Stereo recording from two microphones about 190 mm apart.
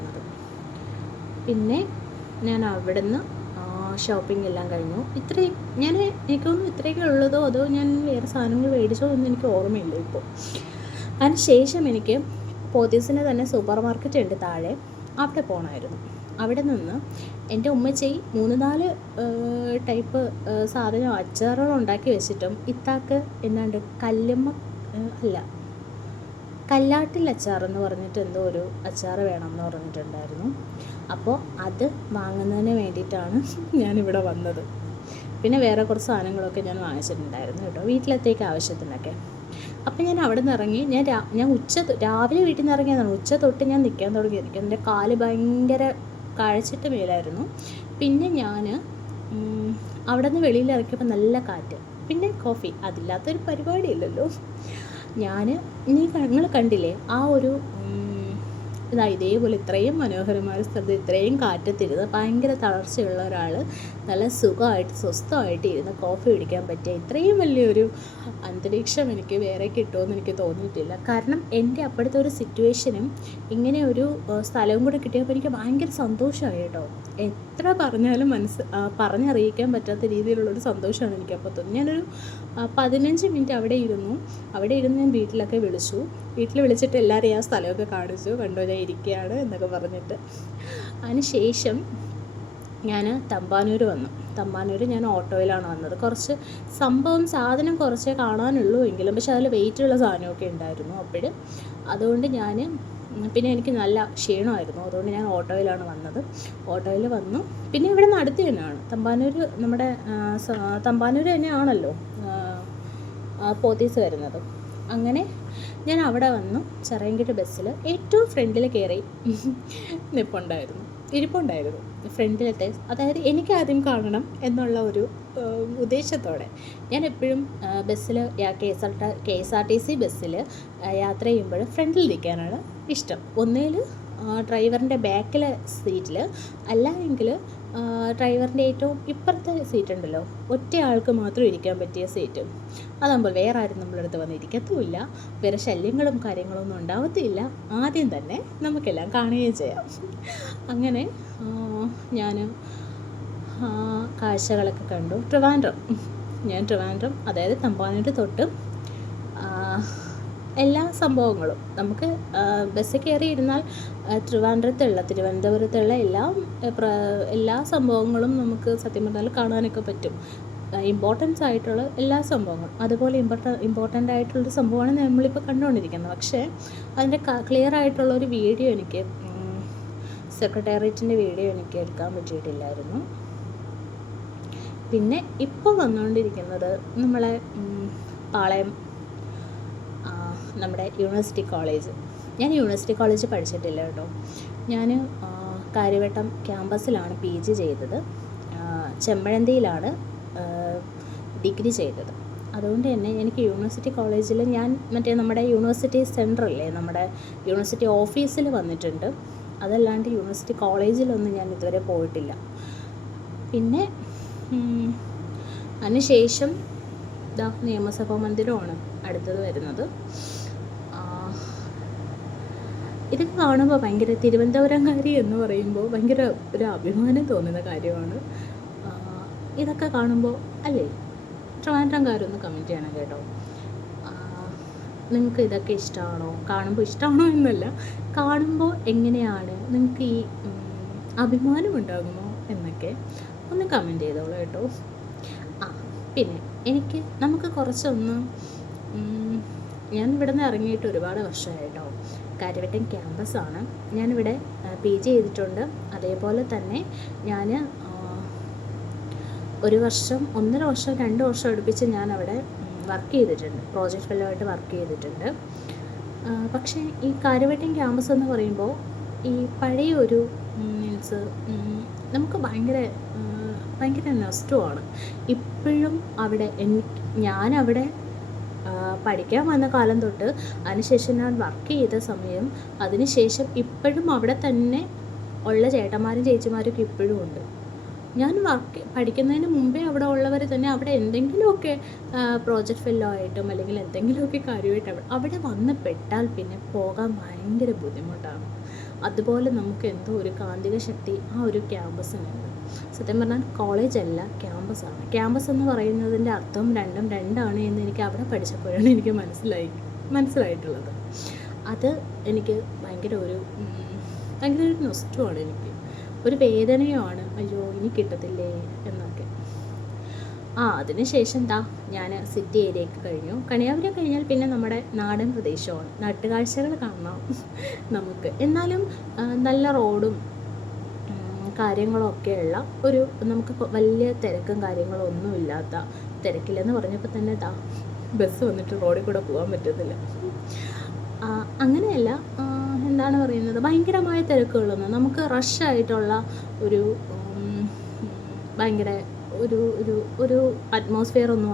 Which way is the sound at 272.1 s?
5° left (ahead or behind).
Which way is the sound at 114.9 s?
5° left (ahead or behind).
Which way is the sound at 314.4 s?
5° left (ahead or behind).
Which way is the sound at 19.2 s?
5° left (ahead or behind).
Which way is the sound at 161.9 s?
5° left (ahead or behind).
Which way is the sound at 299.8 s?
5° left (ahead or behind).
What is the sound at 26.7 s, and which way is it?
A woman's voice, 5° left (ahead or behind).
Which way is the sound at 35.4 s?
5° left (ahead or behind).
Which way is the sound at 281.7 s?
5° left (ahead or behind).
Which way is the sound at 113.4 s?
65° left (ahead or behind).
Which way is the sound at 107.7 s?
5° left (ahead or behind).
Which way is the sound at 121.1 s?
5° left (ahead or behind).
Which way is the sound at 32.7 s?
10° left (ahead or behind).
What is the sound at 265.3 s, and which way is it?
A woman's voice, 5° left (ahead or behind).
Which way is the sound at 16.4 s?
5° left (ahead or behind).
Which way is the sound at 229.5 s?
5° left (ahead or behind).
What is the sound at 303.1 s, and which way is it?
A woman's voice, 5° left (ahead or behind).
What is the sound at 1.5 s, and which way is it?
A woman's voice, 10° left (ahead or behind).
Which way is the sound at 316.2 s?
5° left (ahead or behind).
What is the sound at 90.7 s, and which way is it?
A woman's voice, 5° left (ahead or behind).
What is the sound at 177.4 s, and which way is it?
A woman's voice, 5° left (ahead or behind).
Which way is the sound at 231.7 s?
5° left (ahead or behind).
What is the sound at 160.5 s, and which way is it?
A woman's voice, 5° left (ahead or behind).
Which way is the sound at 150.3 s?
5° left (ahead or behind).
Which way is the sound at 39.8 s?
5° left (ahead or behind).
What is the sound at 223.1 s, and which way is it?
A woman's voice, 10° left (ahead or behind).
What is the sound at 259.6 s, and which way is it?
A woman's voice, centre (ahead or behind).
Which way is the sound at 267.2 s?
5° left (ahead or behind).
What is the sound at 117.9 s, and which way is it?
A woman's voice, 5° left (ahead or behind).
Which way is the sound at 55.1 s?
5° left (ahead or behind).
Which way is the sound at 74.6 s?
5° left (ahead or behind).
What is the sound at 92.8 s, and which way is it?
A woman's voice, 5° left (ahead or behind).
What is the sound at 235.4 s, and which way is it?
A woman's voice, 5° left (ahead or behind).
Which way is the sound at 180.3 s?
5° left (ahead or behind).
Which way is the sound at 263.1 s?
5° left (ahead or behind).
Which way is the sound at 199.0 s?
10° left (ahead or behind).